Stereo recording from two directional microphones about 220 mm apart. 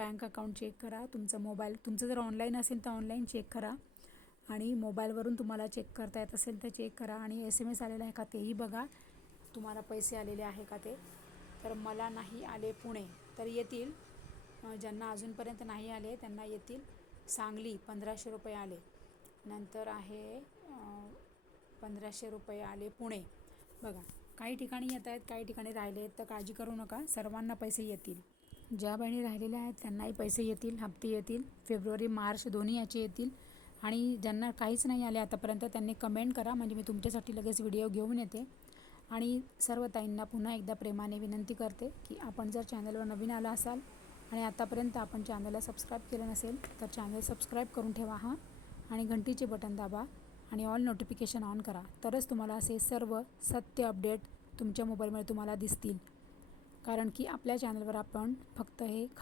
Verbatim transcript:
Bank account check करा, तुमचं mobile तुमचं जर ऑनलाईन असेल तर ऑनलाईन चेक करा आणि मोबाईलवरून तुम्हाला चेक करता येत असेल तर चेक करा आणि एस एम एस आलेला आहे का तेही बघा, तुम्हाला पैसे आलेले आहे का ते. तर मला नाही आले पुणे, तर येतील. ज्यांना अजूनपर्यंत नाही आले त्यांना येतील. सांगली पंधराशे रुपये आले, नंतर आहे पंधराशे रुपये आले पुणे. बघा काही ठिकाणी येत आहेत, काही ठिकाणी राहिले आहेत, तर काळजी करू नका, सर्वांना पैसे येतील. ज्या बहिणी राहिलेल्या आहेत त्यांनाही पैसे येतील, हप्ते येतील. फेब्रुवारी मार्च दोन्ही याचे येतील. आणि ज्यांना काहीच नाही आले आतापर्यंत त्यांनी कमेंट करा, म्हणजे मी तुमच्यासाठी लगेच व्हिडिओ घेऊन येते. आणि सर्व ताईंना पुन्हा एकदा प्रेमाने विनंती करते की आपण जर चॅनलवर नवीन आला असाल आणि आतापर्यंत आपण चॅनलला सबस्क्राईब केलं नसेल तर चॅनल सबस्क्राईब करून ठेवा हां, आणि घंटीचे बटन दाबा आणि ऑल नोटिफिकेशन ऑन करा, तरच तुम्हाला असे सर्व सत्य अपडेट तुमच्या मोबाईलमध्ये तुम्हाला दिसतील. कारण की आपल्या चॅनलवर आपण फक्त हे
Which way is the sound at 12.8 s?
25° left (ahead or behind).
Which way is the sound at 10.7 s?
45° left (ahead or behind).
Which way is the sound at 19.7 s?
50° left (ahead or behind).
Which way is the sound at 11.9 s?
45° left (ahead or behind).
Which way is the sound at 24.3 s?
5° left (ahead or behind).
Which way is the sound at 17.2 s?
Centre (ahead or behind).